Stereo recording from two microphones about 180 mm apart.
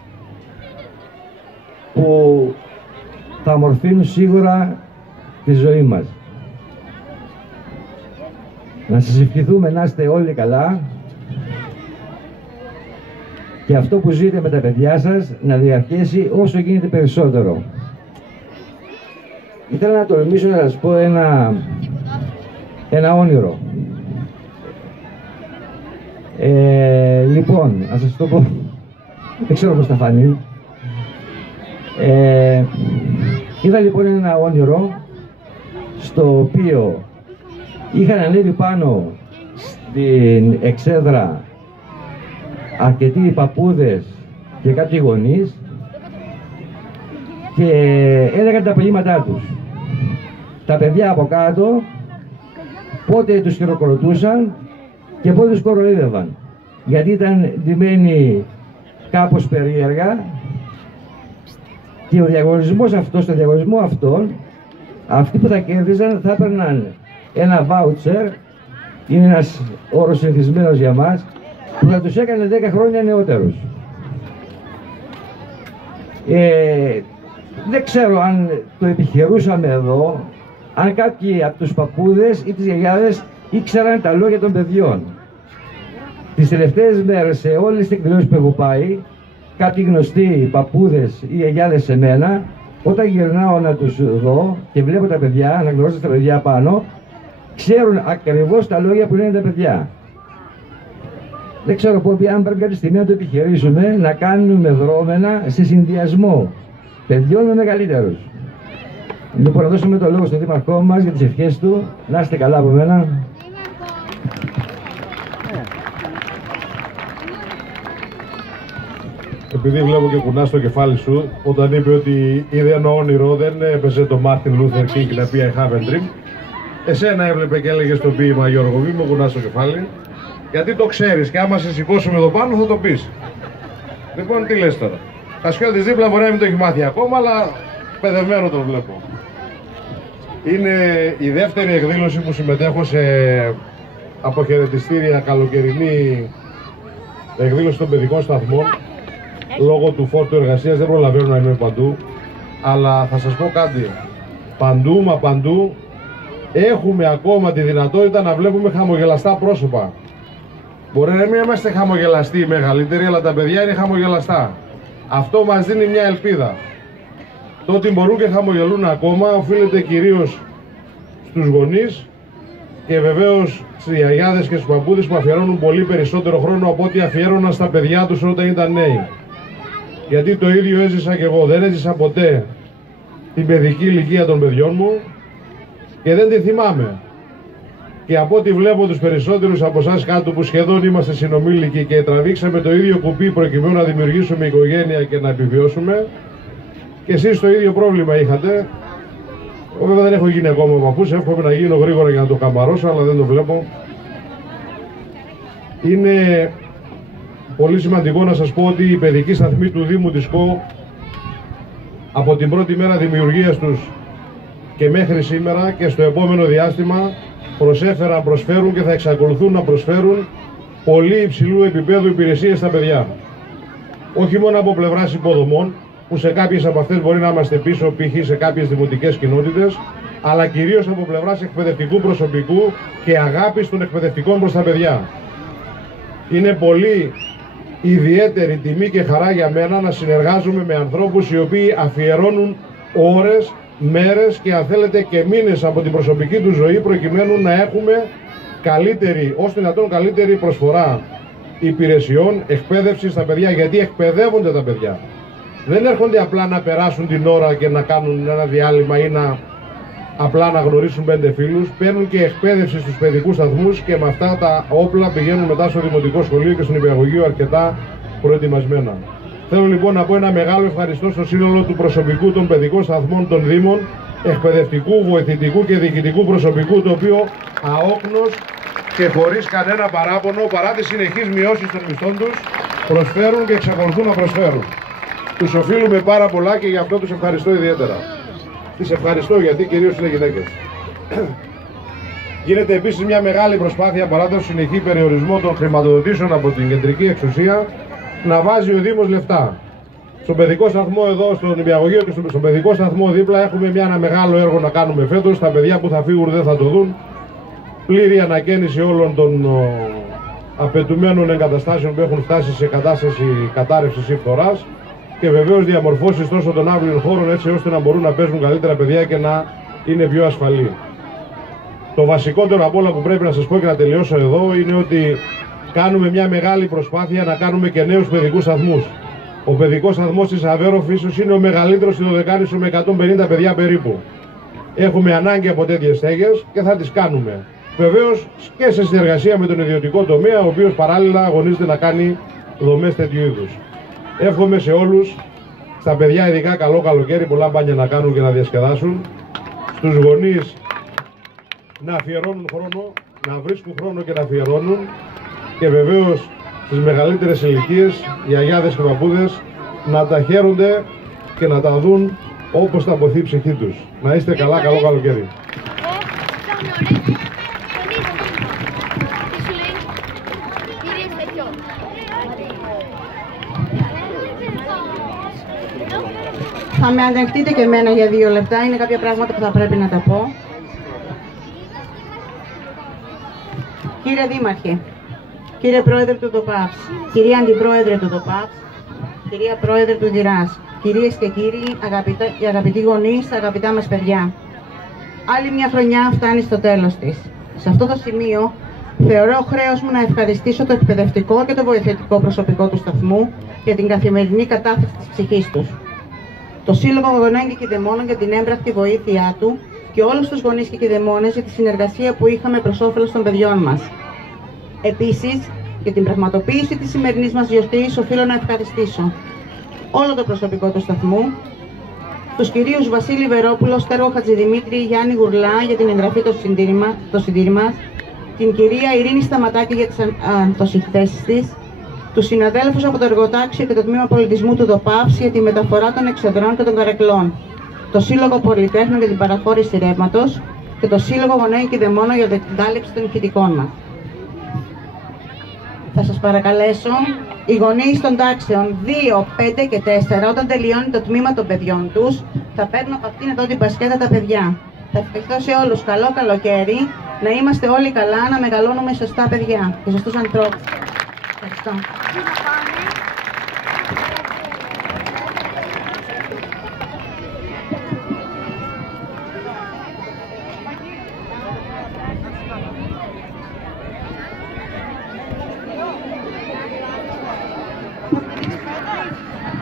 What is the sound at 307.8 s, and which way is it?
A man's voice, 20° right (ahead or behind).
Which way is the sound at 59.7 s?
35° right (ahead or behind).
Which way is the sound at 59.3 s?
25° right (ahead or behind).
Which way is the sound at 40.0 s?
20° right (ahead or behind).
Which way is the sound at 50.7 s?
25° right (ahead or behind).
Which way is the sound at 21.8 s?
50° right (ahead or behind).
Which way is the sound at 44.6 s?
25° right (ahead or behind).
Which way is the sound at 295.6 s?
25° left (ahead or behind).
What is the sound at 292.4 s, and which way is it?
A man's voice, 40° left (ahead or behind).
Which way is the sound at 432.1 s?
10° right (ahead or behind).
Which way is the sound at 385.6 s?
10° right (ahead or behind).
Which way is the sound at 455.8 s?
5° right (ahead or behind).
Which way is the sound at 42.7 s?
35° right (ahead or behind).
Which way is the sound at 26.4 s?
20° right (ahead or behind).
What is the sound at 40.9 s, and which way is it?
A child's voice, 35° right (ahead or behind).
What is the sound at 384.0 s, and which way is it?
A woman's voice, 10° right (ahead or behind).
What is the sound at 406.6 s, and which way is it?
A woman's voice, 5° right (ahead or behind).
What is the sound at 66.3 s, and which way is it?
A man's voice, 40° right (ahead or behind).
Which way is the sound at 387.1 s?
10° right (ahead or behind).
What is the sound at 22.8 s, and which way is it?
A man's voice, 25° right (ahead or behind).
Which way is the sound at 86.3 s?
25° right (ahead or behind).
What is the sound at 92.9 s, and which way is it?
Speech, 35° right (ahead or behind).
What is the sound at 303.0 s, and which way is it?
A man's voice, 20° right (ahead or behind).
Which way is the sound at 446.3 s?
10° right (ahead or behind).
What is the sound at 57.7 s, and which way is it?
A man's voice, 25° right (ahead or behind).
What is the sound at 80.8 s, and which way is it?
A man's voice, 25° right (ahead or behind).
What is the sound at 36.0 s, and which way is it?
Speech, 20° right (ahead or behind).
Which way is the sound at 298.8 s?
15° right (ahead or behind).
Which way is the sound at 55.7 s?
30° right (ahead or behind).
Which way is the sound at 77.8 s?
25° right (ahead or behind).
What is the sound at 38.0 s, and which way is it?
Speech, 30° right (ahead or behind).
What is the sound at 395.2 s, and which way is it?
A woman's voice, 5° right (ahead or behind).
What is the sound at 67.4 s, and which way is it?
A man's voice, 25° right (ahead or behind).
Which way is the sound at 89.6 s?
30° right (ahead or behind).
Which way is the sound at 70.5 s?
40° right (ahead or behind).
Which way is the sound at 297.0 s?
30° right (ahead or behind).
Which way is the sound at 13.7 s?
20° right (ahead or behind).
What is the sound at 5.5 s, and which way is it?
A man's voice, 20° right (ahead or behind).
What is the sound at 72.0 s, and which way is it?
A man's voice, 25° right (ahead or behind).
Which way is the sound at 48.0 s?
25° right (ahead or behind).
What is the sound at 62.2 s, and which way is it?
A man's voice, 30° right (ahead or behind).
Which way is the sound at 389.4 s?
10° right (ahead or behind).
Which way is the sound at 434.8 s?
5° right (ahead or behind).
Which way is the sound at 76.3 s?
25° right (ahead or behind).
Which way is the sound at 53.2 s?
25° right (ahead or behind).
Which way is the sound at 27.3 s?
40° right (ahead or behind).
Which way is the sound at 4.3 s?
35° right (ahead or behind).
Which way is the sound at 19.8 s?
25° right (ahead or behind).